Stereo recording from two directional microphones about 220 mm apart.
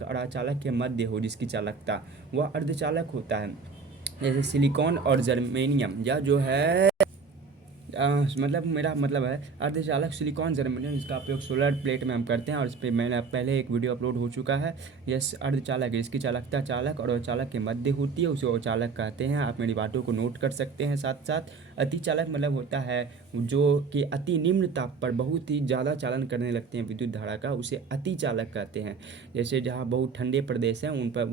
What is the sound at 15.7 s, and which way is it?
Speech, 60° right (ahead or behind).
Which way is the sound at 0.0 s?
50° right (ahead or behind).